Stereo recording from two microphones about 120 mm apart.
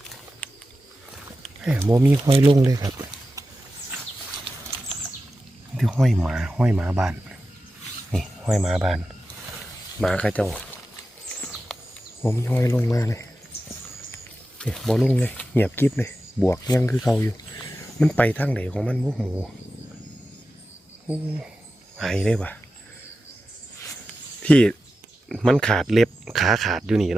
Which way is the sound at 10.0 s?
5° left (ahead or behind).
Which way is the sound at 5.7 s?
Centre (ahead or behind).